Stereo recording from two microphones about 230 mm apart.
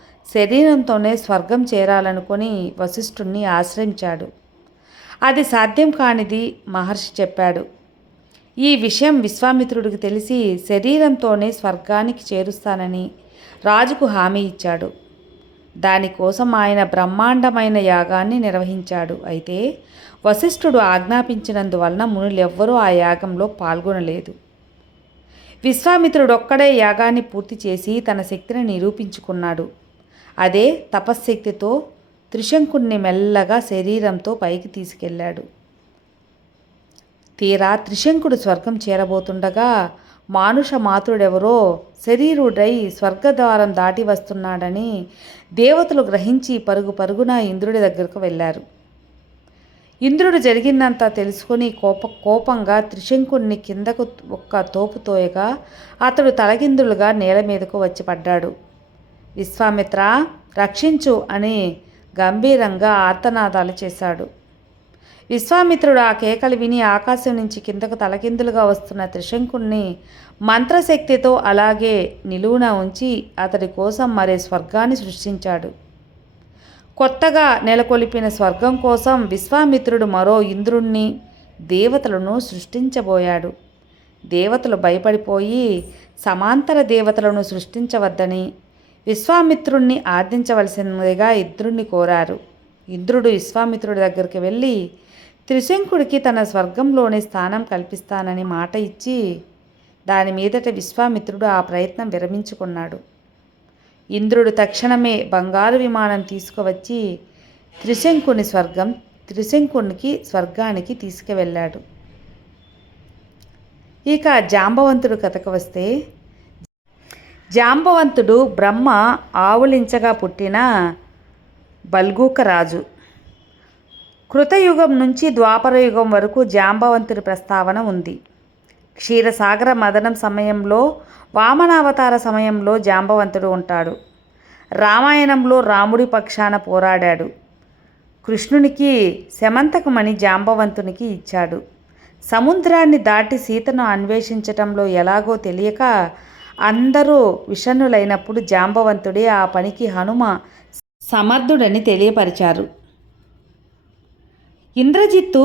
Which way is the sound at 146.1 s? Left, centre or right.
Centre.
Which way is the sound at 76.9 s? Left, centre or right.
Centre.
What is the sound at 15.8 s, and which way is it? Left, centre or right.
A woman's voice, centre.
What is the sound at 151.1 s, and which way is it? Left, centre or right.
A woman's voice, right.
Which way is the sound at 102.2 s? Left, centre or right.
Centre.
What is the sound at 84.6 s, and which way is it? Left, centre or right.
A woman's voice, centre.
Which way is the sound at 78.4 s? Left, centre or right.
Centre.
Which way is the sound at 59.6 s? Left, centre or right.
Centre.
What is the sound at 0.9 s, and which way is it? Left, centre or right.
A woman's voice, centre.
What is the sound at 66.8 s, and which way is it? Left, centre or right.
A woman's voice, centre.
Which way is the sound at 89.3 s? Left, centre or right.
Centre.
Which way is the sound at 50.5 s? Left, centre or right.
Centre.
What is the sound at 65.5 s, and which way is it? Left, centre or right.
A woman's voice, centre.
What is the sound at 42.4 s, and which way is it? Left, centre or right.
A woman's voice, centre.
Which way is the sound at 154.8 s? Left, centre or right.
Right.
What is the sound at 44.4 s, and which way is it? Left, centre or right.
A woman's voice, centre.